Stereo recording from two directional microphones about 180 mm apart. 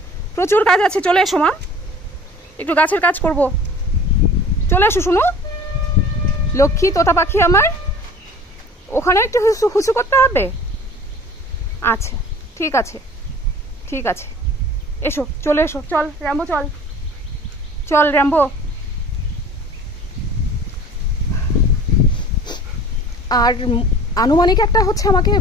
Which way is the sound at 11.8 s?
15° left (ahead or behind).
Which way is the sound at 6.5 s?
15° left (ahead or behind).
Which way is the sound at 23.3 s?
25° left (ahead or behind).